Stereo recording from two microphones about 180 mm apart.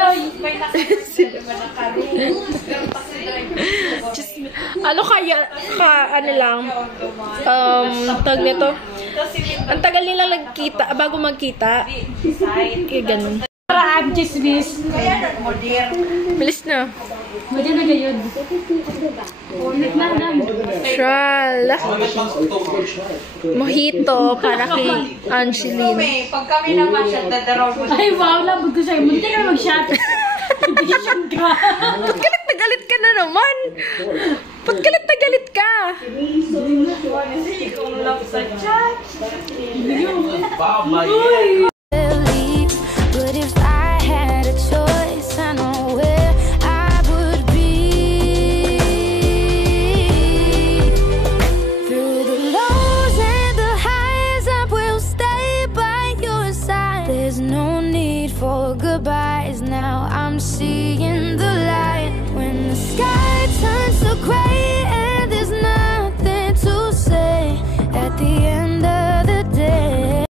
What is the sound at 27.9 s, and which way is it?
A woman's voice, centre (ahead or behind).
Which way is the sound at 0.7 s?
55° right (ahead or behind).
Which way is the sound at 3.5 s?
5° right (ahead or behind).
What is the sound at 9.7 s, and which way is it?
A woman's voice, 35° right (ahead or behind).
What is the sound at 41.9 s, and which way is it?
Music, centre (ahead or behind).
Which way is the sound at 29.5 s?
10° left (ahead or behind).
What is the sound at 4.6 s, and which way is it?
A woman's voice, 30° right (ahead or behind).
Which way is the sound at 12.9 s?
40° right (ahead or behind).